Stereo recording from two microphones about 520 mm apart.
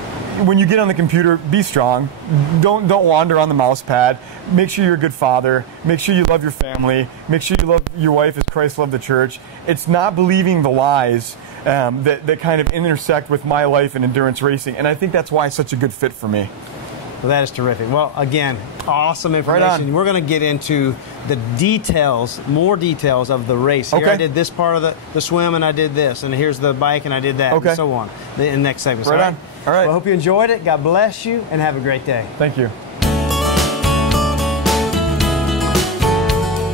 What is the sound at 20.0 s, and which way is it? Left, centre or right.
Speech, left.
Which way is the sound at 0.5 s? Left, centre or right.
Right.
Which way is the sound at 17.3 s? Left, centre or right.
Left.